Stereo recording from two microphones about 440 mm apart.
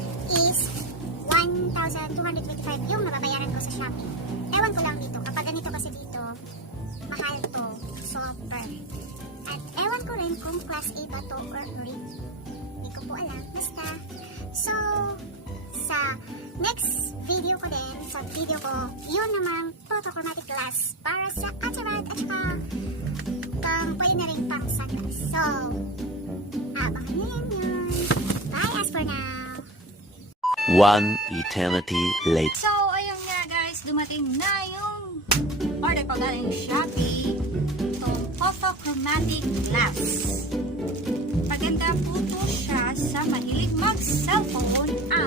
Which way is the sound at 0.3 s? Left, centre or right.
Left.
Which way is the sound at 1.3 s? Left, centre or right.
Left.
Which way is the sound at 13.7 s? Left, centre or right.
Left.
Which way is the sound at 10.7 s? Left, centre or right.
Left.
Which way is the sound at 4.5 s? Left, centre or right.
Left.